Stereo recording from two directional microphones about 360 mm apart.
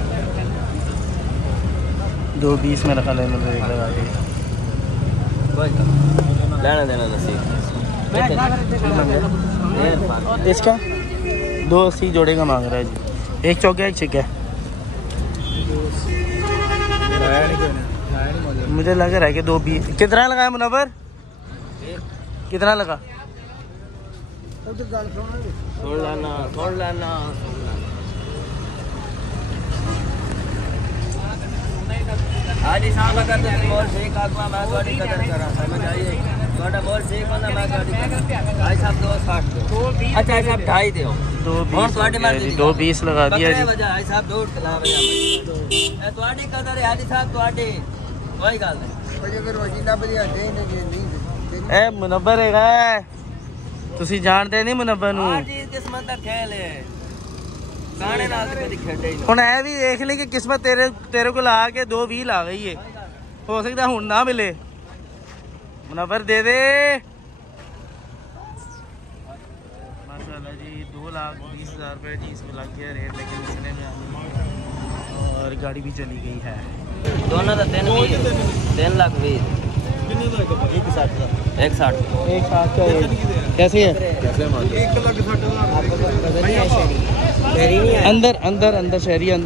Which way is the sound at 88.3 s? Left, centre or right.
Centre.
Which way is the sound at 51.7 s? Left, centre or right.
Centre.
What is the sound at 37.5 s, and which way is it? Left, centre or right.
Speech, centre.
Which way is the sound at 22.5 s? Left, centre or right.
Centre.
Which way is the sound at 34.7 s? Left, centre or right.
Centre.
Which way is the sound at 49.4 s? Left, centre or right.
Centre.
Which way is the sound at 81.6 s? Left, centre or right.
Centre.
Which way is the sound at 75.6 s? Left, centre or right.
Centre.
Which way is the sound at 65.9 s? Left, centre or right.
Centre.